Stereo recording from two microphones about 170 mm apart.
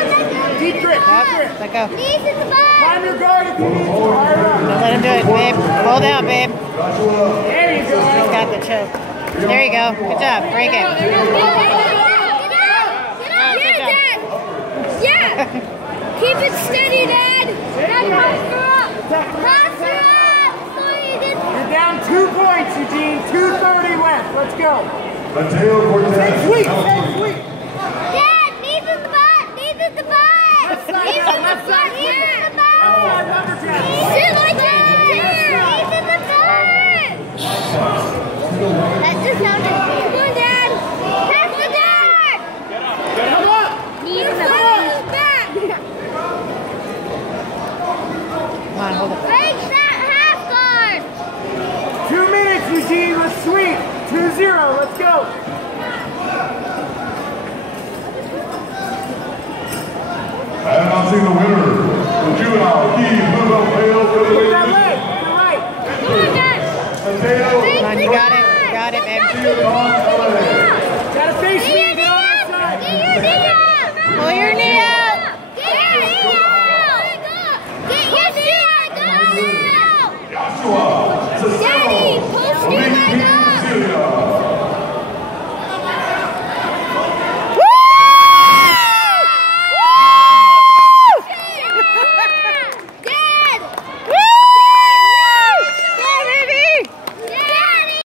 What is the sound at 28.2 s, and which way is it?
Children playing, 40° left (ahead or behind).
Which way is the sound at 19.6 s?
60° left (ahead or behind).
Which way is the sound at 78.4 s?
65° left (ahead or behind).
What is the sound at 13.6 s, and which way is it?
Run, 50° right (ahead or behind).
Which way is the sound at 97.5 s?
55° left (ahead or behind).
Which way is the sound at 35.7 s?
45° left (ahead or behind).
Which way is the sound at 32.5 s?
50° left (ahead or behind).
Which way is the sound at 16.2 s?
55° right (ahead or behind).